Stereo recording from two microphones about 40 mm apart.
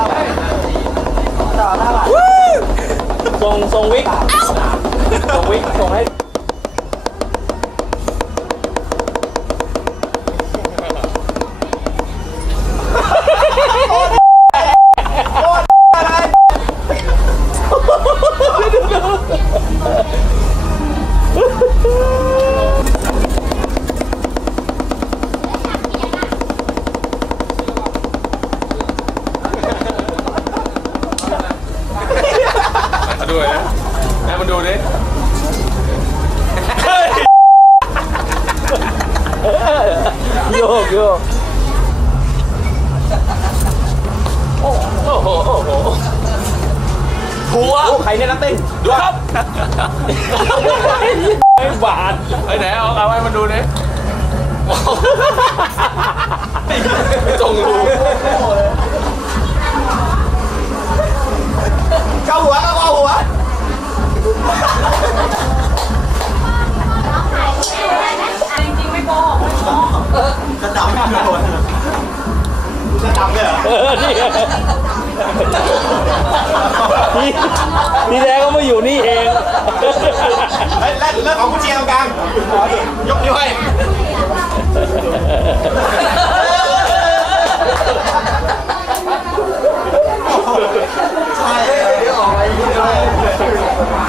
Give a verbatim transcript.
ส่งส่งวิกส่งวิกส่งให้ด้วยนะให้มาดูดิโยกโยกโอ้โหโอ้โหหัวใครเนี่ยนักเต้นดูครับไม่บาดไอ้ไหนเอาเอาให้มาดูดิจงดูเกาหัวเกาหัวจริงๆไม่โกหกไม่โกหกจะดำไม่โดนจะดำเลยเหรอนี่นี่แดงก็มาอยู่นี่เองแล้วเรื่องของคุณเชียร์ตรงกลางยกนิ้วให้ใช่เดี๋ยวออกไป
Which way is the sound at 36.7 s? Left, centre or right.
Centre.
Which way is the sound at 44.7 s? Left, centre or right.
Centre.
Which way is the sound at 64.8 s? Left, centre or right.
Centre.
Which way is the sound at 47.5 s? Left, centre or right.
Centre.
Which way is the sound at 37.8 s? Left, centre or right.
Centre.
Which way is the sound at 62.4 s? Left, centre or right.
Left.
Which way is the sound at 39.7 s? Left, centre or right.
Centre.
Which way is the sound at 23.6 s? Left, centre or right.
Centre.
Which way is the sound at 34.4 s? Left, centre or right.
Left.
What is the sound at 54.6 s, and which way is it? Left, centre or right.
Speech, centre.